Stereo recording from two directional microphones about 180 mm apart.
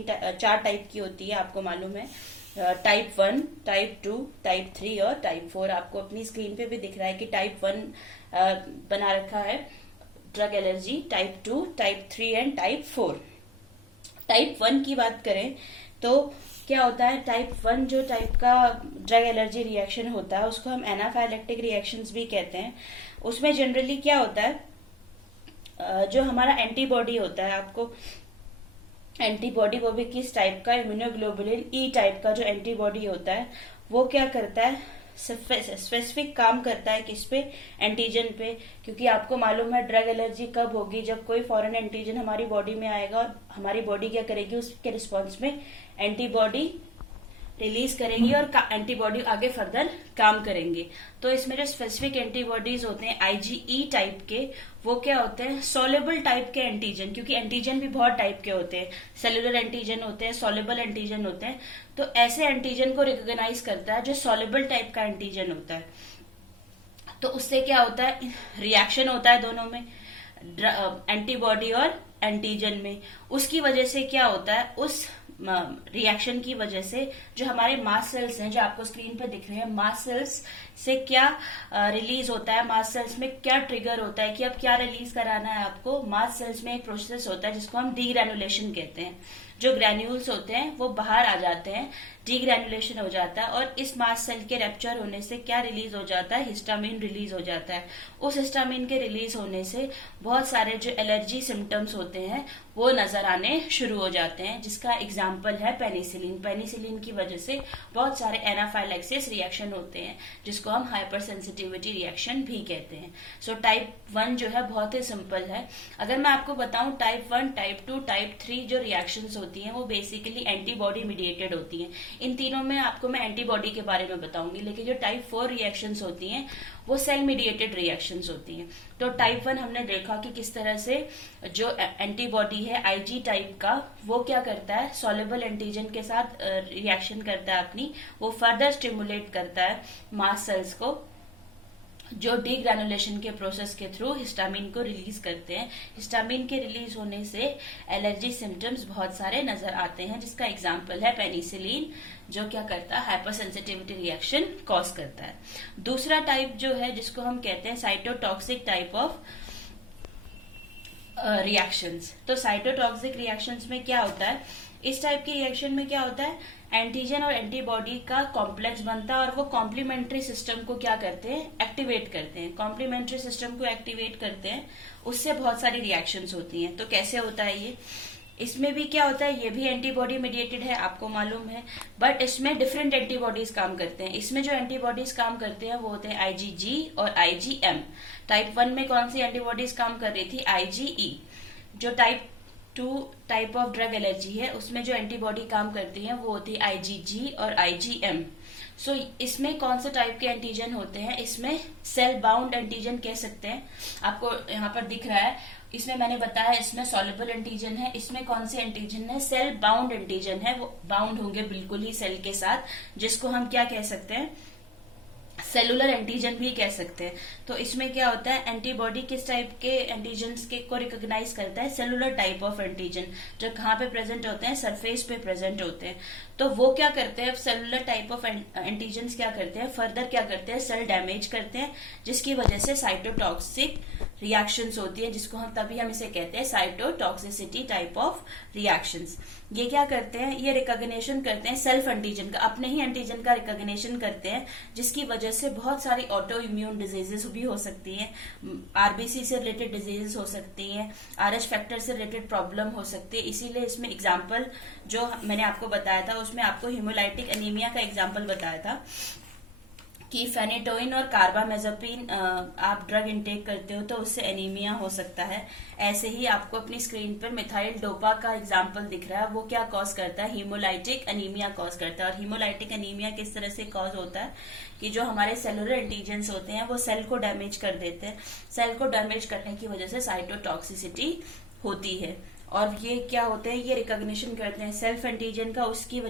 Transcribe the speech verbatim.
चार टाइप की होती है, आपको मालूम है, type one, type two, type three और टाइप फोर। आपको अपनी स्क्रीन पे भी दिख रहा है कि टाइप वन बना रखा है drug allergy, type two, type three and type four. Type one की बात करें तो क्या होता है, टाइप वन जो टाइप का ड्रग एलर्जी रिएक्शन होता है उसको हम एनाफाइलेक्टिक रिएक्शंस भी कहते हैं। उसमें जनरली क्या होता है, जो हमारा एंटीबॉडी होता है, आपको एंटीबॉडी वो भी किस टाइप का, इम्यूनोग्लोबुलिन ई टाइप का जो एंटीबॉडी होता है वो क्या करता है, स्पेसिफिक काम करता है किस पे, एंटीजन पे। क्योंकि आपको मालूम है ड्रग एलर्जी कब होगी, जब कोई फॉरेन एंटीजन हमारी बॉडी में आएगा और हमारी बॉडी क्या करेगी, उसके रिस्पॉन्स में एंटीबॉडी रिलीज करेंगी और एंटीबॉडी आगे फर्दर काम करेंगे। तो इसमें जो स्पेसिफिक एंटीबॉडीज होते हैं आईजीई टाइप के, वो क्या होते हैं, सॉल्युबल टाइप के एंटीजन। क्योंकि एंटीजन भी बहुत टाइप के होते हैं, सेलुलर एंटीजन होते हैं, सॉल्युबल एंटीजन होते हैं। तो ऐसे एंटीजन को रिकॉग्नाइज करता है जो सॉल्युबल टाइप का एंटीजन होता है। तो उससे क्या होता है, रिएक्शन होता है दोनों में, एंटीबॉडी और एंटीजन में। उसकी वजह से क्या होता है, उस रिएक्शन की वजह से जो हमारे मास्ट सेल्स हैं, जो आपको स्क्रीन पे दिख रहे हैं, मास्ट सेल्स से क्या रिलीज होता है, मास्ट सेल्स में क्या ट्रिगर होता है कि अब क्या रिलीज कराना है आपको। मास्ट सेल्स में एक प्रोसेस होता है जिसको हम डीग्रैनुलेशन कहते हैं। जो ग्रैन्यूल्स होते हैं वो बाहर आ जाते हैं, डीग्रैनुलेशन हो जाता है और इस मास्ट सेल के रैप्चर होने से क्या रिलीज हो जाता है, हिस्टामिन रिलीज हो जाता है। उस हिस्टामिन के रिलीज होने से बहुत सारे जो एलर्जी सिम्टम्स होते हैं वो नजर आने शुरू हो जाते हैं, जिसका एग्जाम्पल है पेनिसिलिन। पेनिसिलिन की वजह से बहुत सारे एनाफाइलैक्सिस रिएक्शन होते हैं जिसको हम हाइपर सेंसिटिविटी रिएक्शन भी कहते हैं। सो टाइप वन जो है बहुत ही सिंपल है। अगर मैं आपको बताऊं type one, type two, type three जो रिएक्शंस होती हैं वो बेसिकली एंटीबॉडी मीडिएटेड होती हैं। इन तीनों में आपको मैं एंटीबॉडी के बारे में बताऊंगी, लेकिन जो टाइप फोर रिएक्शंस होती हैं वो सेल मीडिएटेड रिएक्शंस होती हैं। तो टाइप वन हमने देखा कि किस तरह से जो एंटीबॉडी है आईजी टाइप का, वो क्या करता है, सॉल्युबल एंटीजन के साथ रिएक्शन करता है अपनी, वो फर्दर स्टिमुलेट करता है मास्ट सेल्स को, जो डीग्रैनुलेशन के प्रोसेस के थ्रू हिस्टामिन को रिलीज करते हैं। हिस्टामिन के रिलीज होने से एलर्जी सिम्टम्स बहुत सारे नजर आते हैं, जिसका एग्जाम्पल है पेनिसिलिन, जो क्या करता है, हाइपर सेंसिटिविटी रिएक्शन कॉज करता है। दूसरा टाइप जो है जिसको हम कहते हैं साइटोटॉक्सिक टाइप ऑफ रिएक्शंस। तो साइटोटॉक्सिक रिएक्शंस में क्या होता है, इस टाइप के रिएक्शन में क्या होता है, एंटीजन और एंटीबॉडी का कॉम्प्लेक्स बनता है और वो कॉम्प्लीमेंट्री सिस्टम को क्या करते हैं, एक्टिवेट करते हैं। कॉम्प्लीमेंट्री सिस्टम को एक्टिवेट करते हैं, उससे बहुत सारी रिएक्शंस होती हैं। तो कैसे होता है ये, इसमें भी क्या होता है, ये भी एंटीबॉडी मीडिएटेड है, आपको मालूम है, बट इसमें डिफरेंट एंटीबॉडीज काम करते हैं। इसमें जो एंटीबॉडीज काम करते हैं वो होते हैं आईजीजी और आईजीएम। टाइप वन में कौन सी एंटीबॉडीज काम कर रही थी, आईजीई। जो type two type of drug allergy है उसमें जो एंटीबॉडी काम करती है वो होती है आईजीजी और आईजीएम। सो so, इसमें कौन से टाइप के एंटीजन होते हैं, इसमें सेल बाउंड एंटीजन कह सकते हैं। आपको यहाँ पर दिख रहा है, इसमें मैंने बताया इसमें सॉल्युबल एंटीजन है, इसमें कौन से एंटीजन है, सेल बाउंड एंटीजन है, वो बाउंड होंगे बिल्कुल ही सेल के साथ, जिसको हम क्या कह सकते हैं, सेलुलर एंटीजन भी कह सकते हैं। तो इसमें क्या होता है, एंटीबॉडी किस टाइप के एंटीजन्स के को रिकॉग्नाइज करता है, सेलुलर टाइप ऑफ एंटीजन, जो कहाँ पे प्रेजेंट होते हैं, सरफेस पे प्रेजेंट होते हैं। तो वो क्या करते हैं, सेलुलर टाइप ऑफ एंटीजन्स क्या करते हैं, फर्दर क्या करते हैं, सेल डैमेज करते हैं, जिसकी वजह से साइटोटॉक्सिक रिएक्शंस होती है, जिसको हम तभी हम इसे कहते हैं साइटोटॉक्सिसिटी टाइप ऑफ रिएक्शंस। ये क्या करते हैं, ये रिकॉग्निशन करते हैं सेल्फ एंटीजन का, अपने ही एंटीजन का रिकॉग्निशन करते हैं, जिसकी वजह से बहुत सारी ऑटो इम्यून डिजीजेस भी हो सकती हैं, आरबीसी से रिलेटेड डिजीजेस हो सकती हैं, आरएच फैक्टर से रिलेटेड प्रॉब्लम हो सकती है। इसीलिए इसमें एग्जाम्पल जो मैंने आपको बताया था उसमें आपको हीमोलाइटिक एनीमिया का एग्जाम्पल बताया था कि फेनेटोइन और कार्बामेज़ापिन आप ड्रग इनटेक करते हो तो उससे एनीमिया हो सकता है। ऐसे ही आपको अपनी स्क्रीन पर मिथाइल डोपा का एग्जाम्पल दिख रहा है, वो क्या कॉज करता है, हीमोलाइटिक एनीमिया कॉज करता है। और हीमोलाइटिक एनीमिया किस तरह से कॉज होता है कि जो हमारे सेलुलर एंटीजेंस होते हैं वो सेल को डैमेज कर देते हैं, सेल को डैमेज करने की वजह से साइटोटॉक्सिसिटी होती है। और ये क्या होते हैं, ये रिकॉग्निशन करते हैं सेल्फ एंटीजन का, उसकी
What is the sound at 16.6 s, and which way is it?
A woman's voice, 80° right.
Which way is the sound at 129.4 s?
45° right (ahead or behind).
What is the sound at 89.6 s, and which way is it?
A woman's voice, 50° right (ahead or behind).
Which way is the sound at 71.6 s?
45° right (ahead or behind).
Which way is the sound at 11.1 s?
75° right (ahead or behind).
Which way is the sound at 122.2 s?
45° right (ahead or behind).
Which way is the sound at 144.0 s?
40° right (ahead or behind).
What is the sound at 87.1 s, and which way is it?
A woman's voice, 45° right (ahead or behind).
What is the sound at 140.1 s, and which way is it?
A woman's voice, 45° right (ahead or behind).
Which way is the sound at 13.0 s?
30° right (ahead or behind).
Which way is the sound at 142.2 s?
40° right (ahead or behind).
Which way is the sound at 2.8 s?
80° right.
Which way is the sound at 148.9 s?
45° right (ahead or behind).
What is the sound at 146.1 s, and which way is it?
A woman's voice, 40° right (ahead or behind).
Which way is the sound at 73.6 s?
45° right (ahead or behind).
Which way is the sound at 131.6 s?
45° right (ahead or behind).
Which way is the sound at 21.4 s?
70° right (ahead or behind).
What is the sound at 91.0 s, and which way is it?
A woman's voice, 40° right (ahead or behind).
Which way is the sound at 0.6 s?
80° right.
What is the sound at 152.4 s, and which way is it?
A woman's voice, 45° right (ahead or behind).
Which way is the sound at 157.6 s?
40° right (ahead or behind).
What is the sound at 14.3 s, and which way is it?
A woman's voice, 85° right.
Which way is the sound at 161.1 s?
40° right (ahead or behind).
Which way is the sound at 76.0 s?
45° right (ahead or behind).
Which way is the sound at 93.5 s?
45° right (ahead or behind).